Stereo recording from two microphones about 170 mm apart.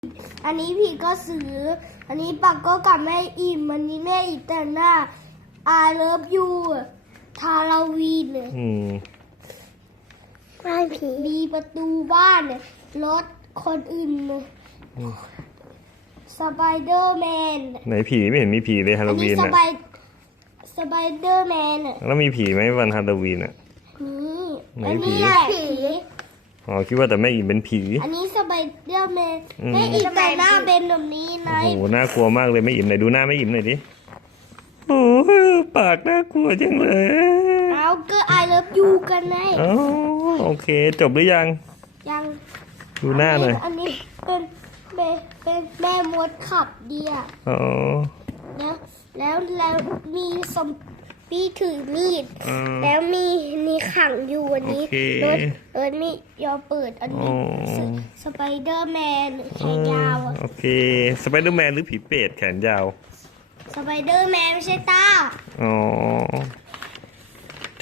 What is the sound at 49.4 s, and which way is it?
A child's voice, 70° right (ahead or behind).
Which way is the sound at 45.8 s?
15° right (ahead or behind).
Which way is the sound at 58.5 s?
35° right (ahead or behind).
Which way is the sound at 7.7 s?
65° right (ahead or behind).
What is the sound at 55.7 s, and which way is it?
A child's voice, 55° right (ahead or behind).